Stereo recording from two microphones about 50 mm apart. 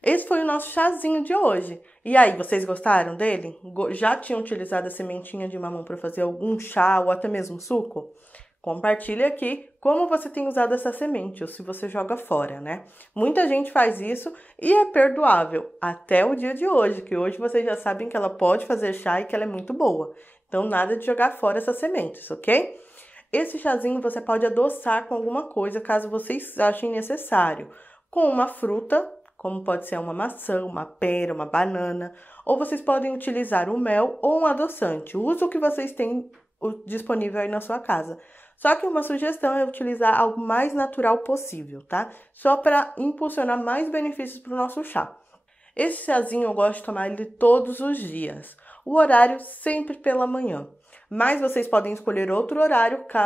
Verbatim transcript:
Esse foi o nosso chazinho de hoje. E aí, vocês gostaram dele? Já tinham utilizado a sementinha de mamão para fazer algum chá ou até mesmo suco? Compartilhe aqui como você tem usado essa semente ou se você joga fora, né? Muita gente faz isso e é perdoável até o dia de hoje, que hoje vocês já sabem que ela pode fazer chá e que ela é muito boa. Então, nada de jogar fora essas sementes, ok? Esse chazinho você pode adoçar com alguma coisa, caso vocês achem necessário. Com uma fruta, como pode ser uma maçã, uma pera, uma banana, ou vocês podem utilizar o mel ou um adoçante. Use o que vocês têm disponível aí na sua casa. Só que uma sugestão é utilizar algo mais natural possível, tá? Só para impulsionar mais benefícios para o nosso chá. Esse chazinho eu gosto de tomar ele todos os dias. O horário sempre pela manhã. Mas vocês podem escolher outro horário caso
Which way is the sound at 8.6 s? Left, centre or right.
Left.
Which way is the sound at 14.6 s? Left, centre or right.
Left.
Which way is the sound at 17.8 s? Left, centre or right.
Left.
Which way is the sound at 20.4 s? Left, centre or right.
Left.